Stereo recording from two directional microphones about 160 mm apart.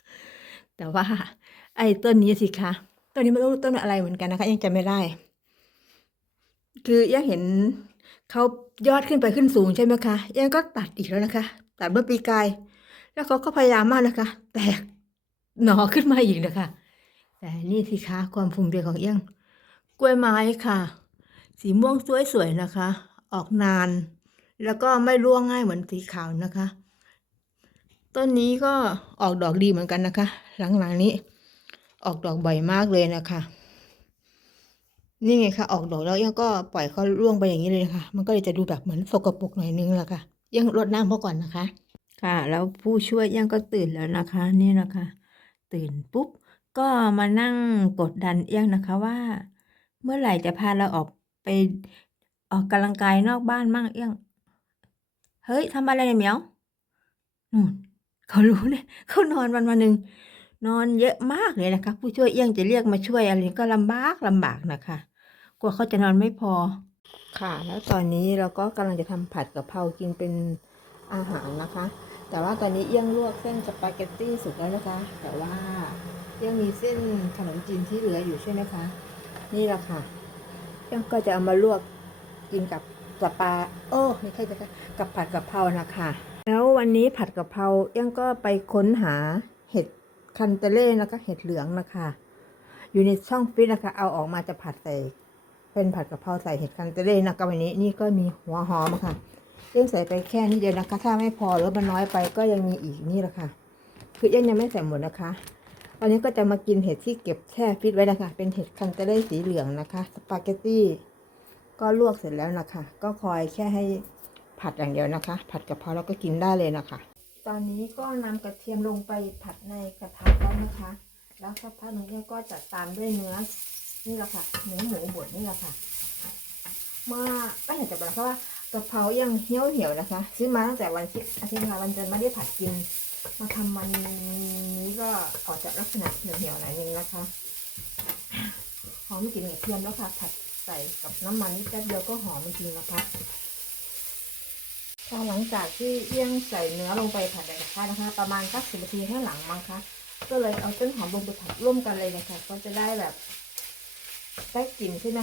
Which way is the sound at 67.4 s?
Centre (ahead or behind).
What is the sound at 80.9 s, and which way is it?
A woman's voice, 10° left (ahead or behind).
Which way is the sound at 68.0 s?
15° left (ahead or behind).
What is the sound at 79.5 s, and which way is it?
Speech, 20° left (ahead or behind).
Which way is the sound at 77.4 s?
40° left (ahead or behind).